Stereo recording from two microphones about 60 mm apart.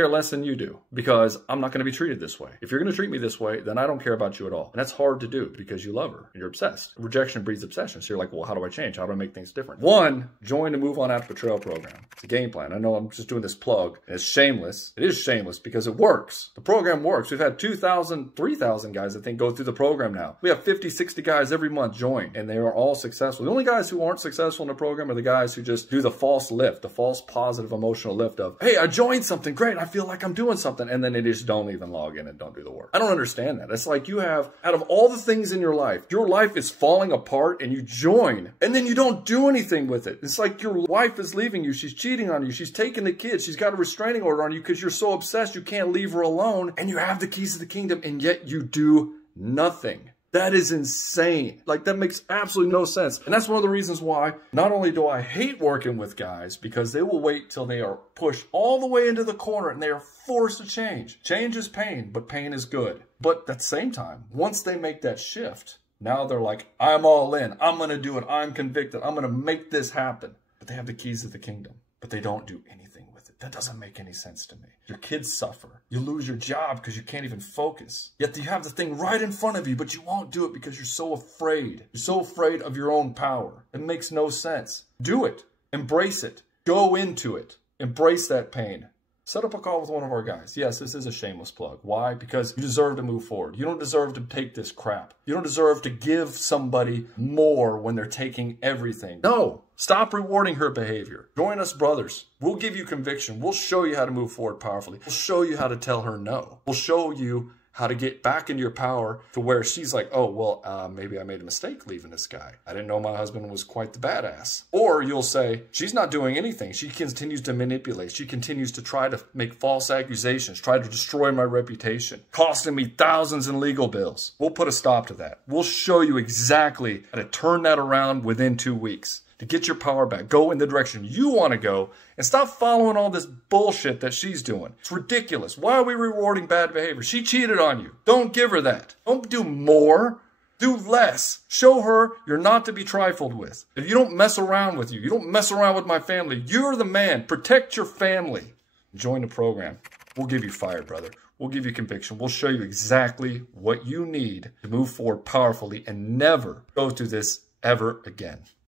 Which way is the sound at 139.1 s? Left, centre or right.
Left.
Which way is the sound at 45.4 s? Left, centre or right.
Left.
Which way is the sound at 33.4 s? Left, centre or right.
Left.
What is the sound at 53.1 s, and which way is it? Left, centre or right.
Speech, left.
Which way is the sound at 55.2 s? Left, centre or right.
Left.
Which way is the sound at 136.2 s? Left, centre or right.
Left.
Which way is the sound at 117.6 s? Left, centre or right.
Left.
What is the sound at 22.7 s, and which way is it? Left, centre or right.
Speech, left.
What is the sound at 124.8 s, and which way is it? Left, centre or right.
Speech, left.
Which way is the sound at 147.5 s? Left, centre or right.
Left.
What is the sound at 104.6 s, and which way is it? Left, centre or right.
Speech, left.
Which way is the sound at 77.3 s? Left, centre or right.
Left.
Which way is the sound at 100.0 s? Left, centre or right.
Left.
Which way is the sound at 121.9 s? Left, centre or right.
Left.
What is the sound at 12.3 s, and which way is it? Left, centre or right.
Speech, left.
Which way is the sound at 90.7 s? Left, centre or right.
Left.